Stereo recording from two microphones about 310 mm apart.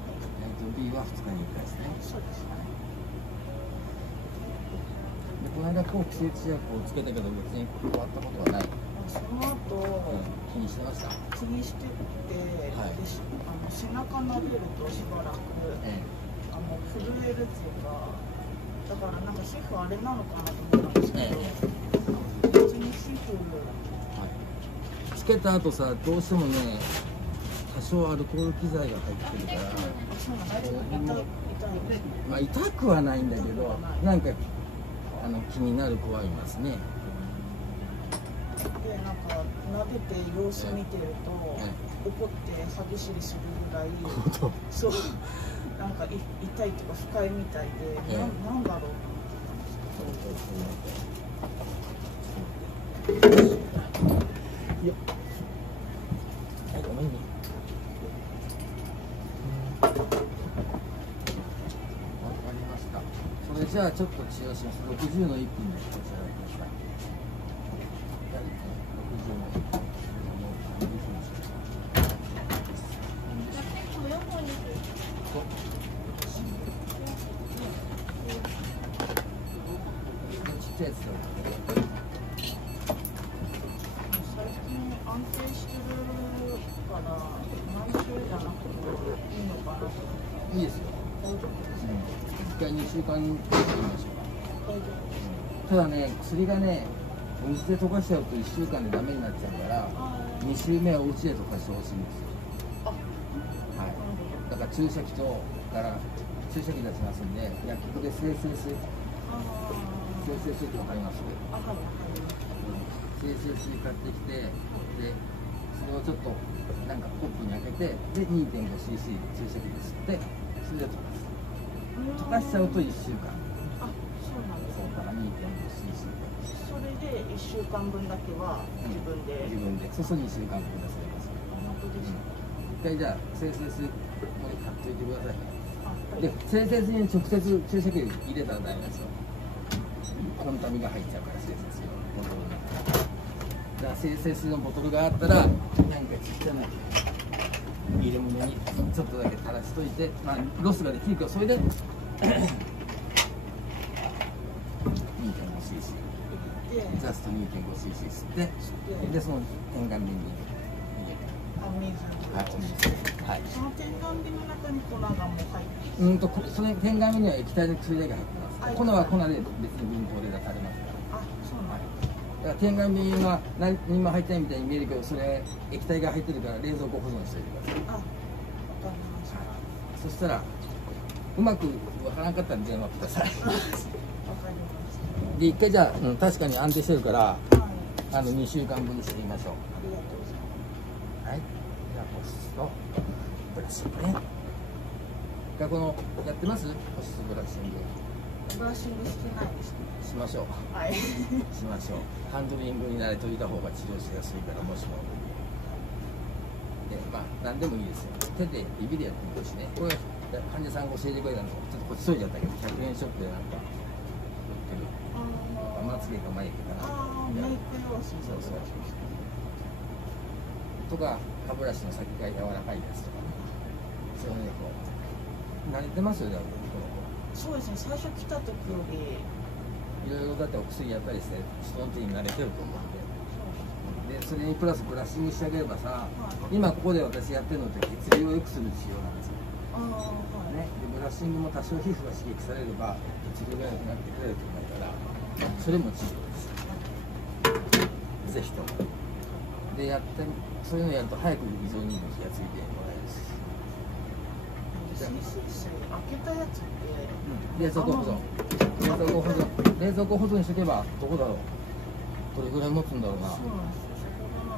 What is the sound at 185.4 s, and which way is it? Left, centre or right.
Speech, centre.